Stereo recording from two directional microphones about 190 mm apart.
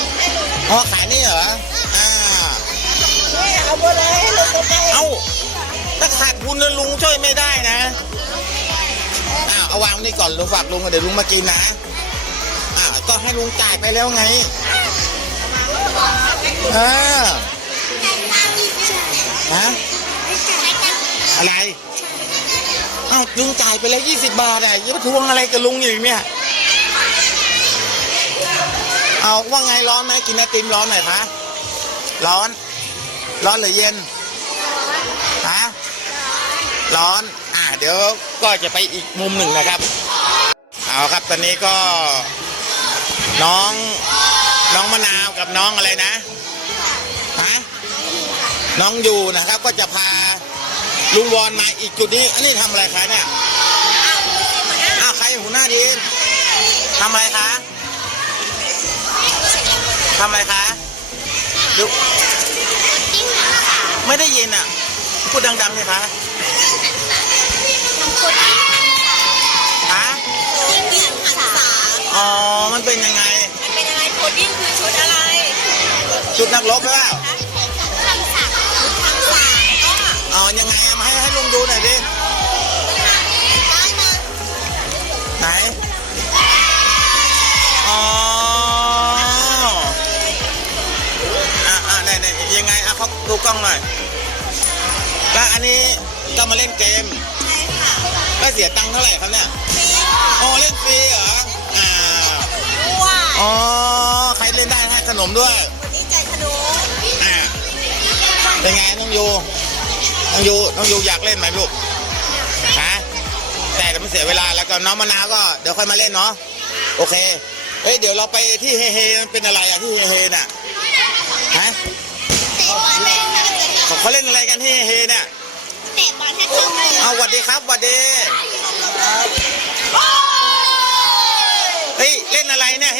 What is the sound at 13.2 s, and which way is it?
Music, 20° left (ahead or behind).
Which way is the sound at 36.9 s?
20° left (ahead or behind).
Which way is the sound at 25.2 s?
5° left (ahead or behind).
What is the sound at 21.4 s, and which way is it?
Speech, 55° left (ahead or behind).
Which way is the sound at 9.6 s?
25° left (ahead or behind).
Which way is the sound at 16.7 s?
15° left (ahead or behind).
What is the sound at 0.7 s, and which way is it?
Speech, 20° left (ahead or behind).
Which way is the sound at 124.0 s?
20° left (ahead or behind).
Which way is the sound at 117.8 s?
30° left (ahead or behind).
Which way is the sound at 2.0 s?
20° left (ahead or behind).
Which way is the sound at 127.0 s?
20° left (ahead or behind).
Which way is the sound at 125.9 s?
35° left (ahead or behind).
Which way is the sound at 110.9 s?
5° right (ahead or behind).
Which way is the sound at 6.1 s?
15° left (ahead or behind).